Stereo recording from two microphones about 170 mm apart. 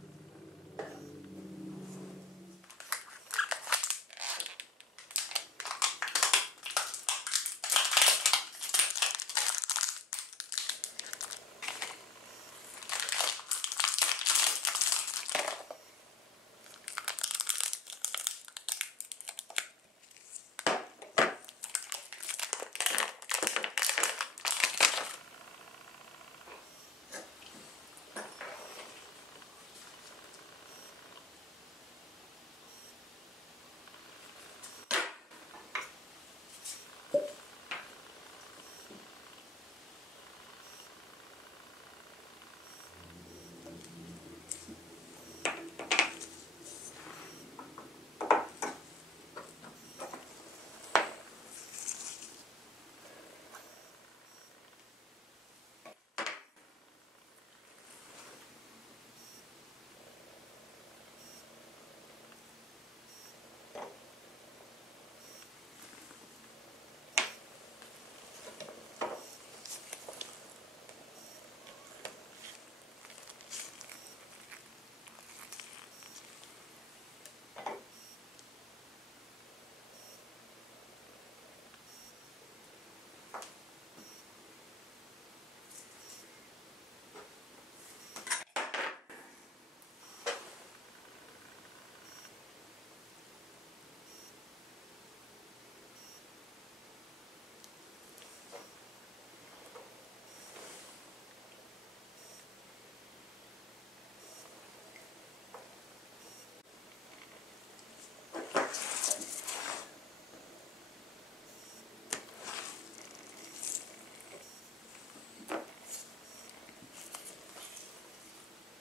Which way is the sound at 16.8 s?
5° right (ahead or behind).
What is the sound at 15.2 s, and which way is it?
Crushing, centre (ahead or behind).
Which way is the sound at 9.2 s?
20° left (ahead or behind).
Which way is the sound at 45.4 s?
Centre (ahead or behind).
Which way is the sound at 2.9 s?
Centre (ahead or behind).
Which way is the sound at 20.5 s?
Centre (ahead or behind).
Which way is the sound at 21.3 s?
5° right (ahead or behind).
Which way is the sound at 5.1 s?
5° right (ahead or behind).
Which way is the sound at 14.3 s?
Centre (ahead or behind).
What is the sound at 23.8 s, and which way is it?
Crumpling, centre (ahead or behind).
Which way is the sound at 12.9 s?
Centre (ahead or behind).